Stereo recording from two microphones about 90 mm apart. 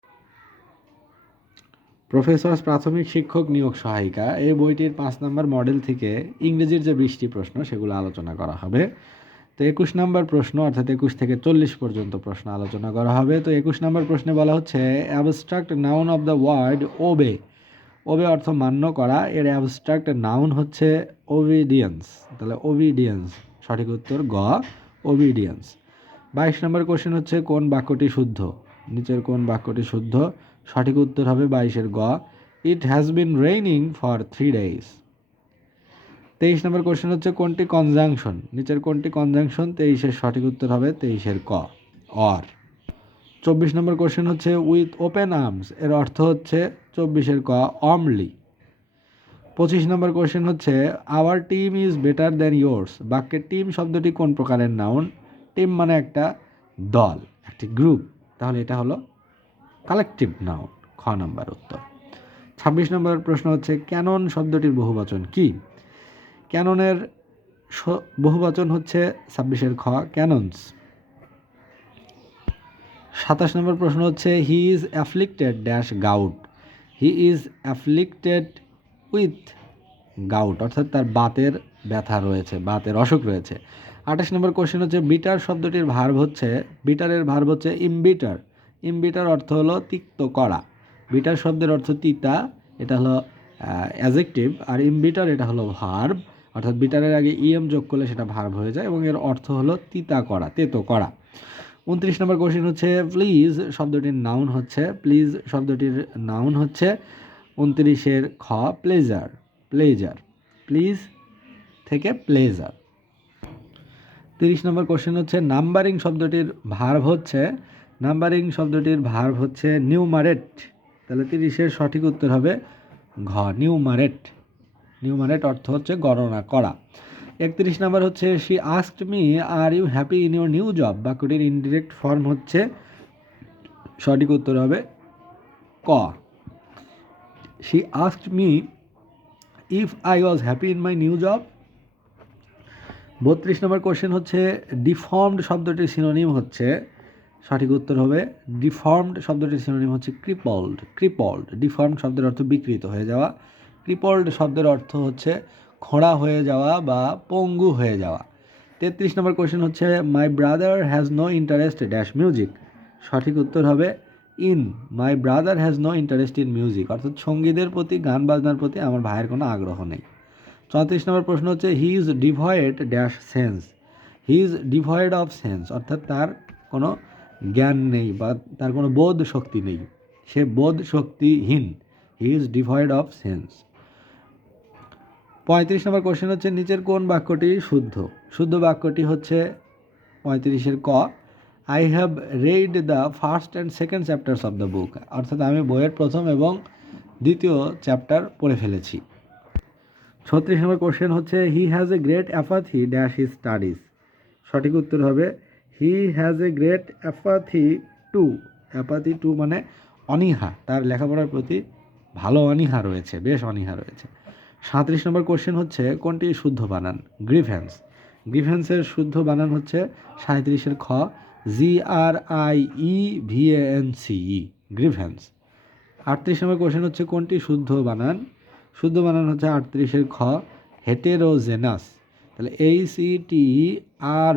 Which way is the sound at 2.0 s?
20° right (ahead or behind).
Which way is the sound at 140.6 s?
30° right (ahead or behind).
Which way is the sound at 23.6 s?
35° right (ahead or behind).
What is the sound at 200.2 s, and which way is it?
Speech, 20° right (ahead or behind).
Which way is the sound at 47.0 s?
30° right (ahead or behind).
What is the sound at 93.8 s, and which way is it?
Speech, 35° right (ahead or behind).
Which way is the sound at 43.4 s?
30° right (ahead or behind).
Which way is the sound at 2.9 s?
35° right (ahead or behind).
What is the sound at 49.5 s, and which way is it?
A man's voice, 25° right (ahead or behind).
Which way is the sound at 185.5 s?
30° right (ahead or behind).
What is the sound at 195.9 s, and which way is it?
Speech, 55° right (ahead or behind).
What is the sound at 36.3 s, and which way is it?
Speech, 25° right (ahead or behind).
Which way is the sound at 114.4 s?
30° right (ahead or behind).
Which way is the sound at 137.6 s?
30° right (ahead or behind).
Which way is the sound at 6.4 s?
45° right (ahead or behind).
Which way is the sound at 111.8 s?
30° right (ahead or behind).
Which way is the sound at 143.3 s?
30° right (ahead or behind).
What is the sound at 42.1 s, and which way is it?
Speech, 50° right (ahead or behind).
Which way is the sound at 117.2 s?
25° right (ahead or behind).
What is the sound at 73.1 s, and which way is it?
A man's voice, 30° right (ahead or behind).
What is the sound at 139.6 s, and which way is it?
Speech, 30° right (ahead or behind).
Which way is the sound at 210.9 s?
35° right (ahead or behind).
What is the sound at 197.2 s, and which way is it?
Speech, 30° right (ahead or behind).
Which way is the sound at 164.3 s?
30° right (ahead or behind).